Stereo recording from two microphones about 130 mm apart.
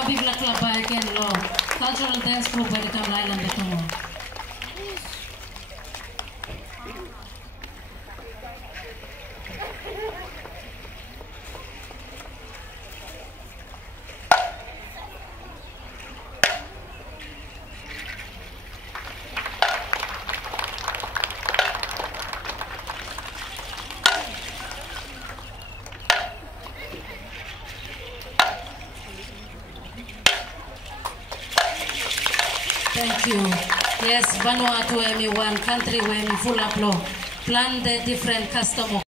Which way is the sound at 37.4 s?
10° left (ahead or behind).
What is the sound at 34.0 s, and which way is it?
Speech, 10° left (ahead or behind).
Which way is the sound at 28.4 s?
Centre (ahead or behind).